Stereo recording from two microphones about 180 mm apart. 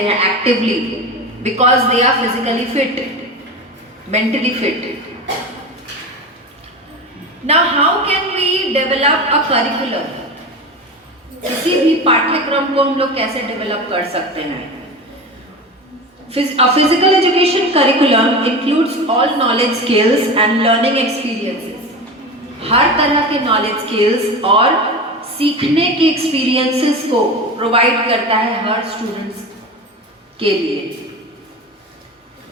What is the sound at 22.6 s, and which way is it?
A woman's voice, 35° right (ahead or behind).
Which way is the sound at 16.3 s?
35° right (ahead or behind).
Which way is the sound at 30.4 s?
30° right (ahead or behind).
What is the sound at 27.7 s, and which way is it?
A woman's voice, 30° right (ahead or behind).